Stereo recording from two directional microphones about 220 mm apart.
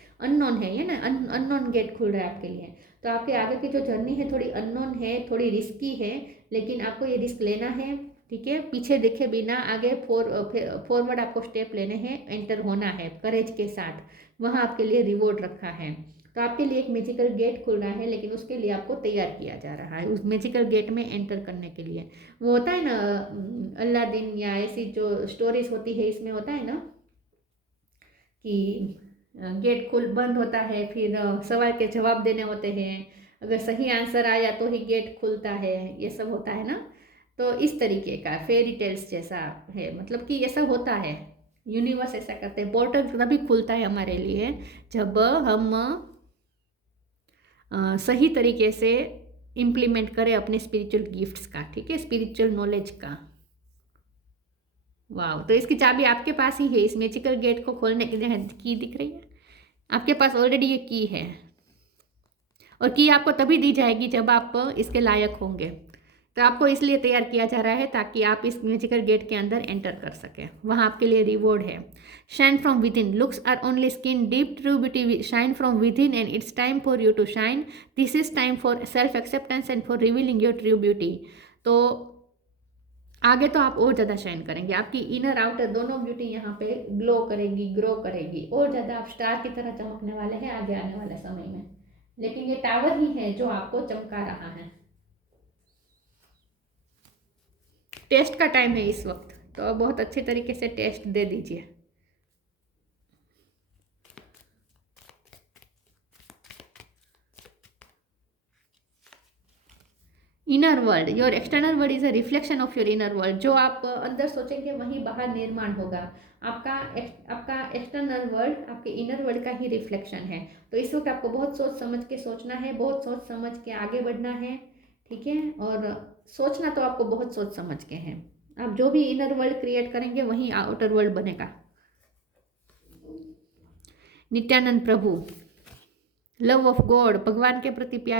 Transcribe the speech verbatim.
Unknown है ये ना, अन अननोन गेट खुल रहा है आपके लिए। तो आपके आगे की जो जर्नी है थोड़ी अननोन है, थोड़ी रिस्की है, लेकिन आपको ये रिस्क लेना है, ठीक है। पीछे देखे बिना आगे फोर फॉरवर्ड आपको स्टेप लेने हैं, एंटर होना है करेज के साथ, वहाँ आपके लिए रिवॉर्ड रखा है। तो आपके लिए एक मैजिकल गेट खुल रहा है, लेकिन उसके लिए आपको तैयार किया जा रहा है उस मैजिकल गेट में एंटर करने के लिए। वो होता है ना अलादीन या ऐसी जो स्टोरीज होती है, इसमें होता है ना कि गेट खुल बंद होता है, फिर सवाल के जवाब देने होते हैं, अगर सही आंसर आया तो ही गेट खुलता है, ये सब होता है ना। तो इस तरीके का फेरी टेल्स जैसा है, मतलब कि ऐसा होता है, यूनिवर्स ऐसा करते हैं। पोर्टल तभी खुलता है हमारे लिए जब हम आ, सही तरीके से इम्प्लीमेंट करें अपने स्पिरिचुअल गिफ्ट्स का, ठीक है, स्पिरिचुअल नॉलेज का। वाह, तो इसकी चाबी आपके पास ही है, इस मैजिकल गेट को खोलने के लिए की दिख रही है आपके पास ऑलरेडी, ये की है। और की आपको तभी दी जाएगी जब आप इसके लायक होंगे। तो आपको इसलिए तैयार किया जा रहा है ताकि आप इस मैजिकल गेट के अंदर एंटर कर सकें, वहाँ आपके लिए रिवॉर्ड है। Shine from with in, looks are only skin deep true beauty shine from with in and it's time for you to shine, this is time for self acceptance and for revealing your true beauty. तो आगे तो आप और ज़्यादा shine करेंगे, आपकी inner outer दोनों beauty यहाँ पे ग्लो करेगी, ग्रो करेगी, और ज़्यादा आप स्टार की तरह चमकने वाले हैं आगे आने वाले समय में। लेकिन ये टावर ही है जो आपको चमका रहा है। टेस्ट का टाइम है इस वक्त, तो बहुत अच्छे तरीके से टेस्ट दे दीजिए। Inner world, your external world is a reflection of your inner world. जो आप अंदर सोचेंगे वही बाहर निर्माण होगा। आपका आपका एक्सटर्नल वर्ल्ड आपके इनर वर्ल्ड का ही रिफ्लेक्शन है। तो इस वक्त आपको बहुत सोच समझ के सोचना है, बहुत सोच समझ के आगे बढ़ना है, ठीक है। और सोचना तो आपको बहुत सोच समझ के हैं। आप जो भी इनर वर्ल्ड क्रिएट करेंगे वही आउटर वर्ल्ड बनेगा। नित्यानंद प्रभु, लव ऑफ गॉड, भगवान के प्रति प्यार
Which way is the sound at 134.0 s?
50° right (ahead or behind).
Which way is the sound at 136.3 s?
50° right (ahead or behind).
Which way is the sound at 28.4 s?
40° right (ahead or behind).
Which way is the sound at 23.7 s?
45° right (ahead or behind).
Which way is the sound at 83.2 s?
50° right (ahead or behind).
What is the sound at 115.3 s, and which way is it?
A woman's voice, 45° right (ahead or behind).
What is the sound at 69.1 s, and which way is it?
A woman's voice, 50° right (ahead or behind).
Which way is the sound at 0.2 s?
40° right (ahead or behind).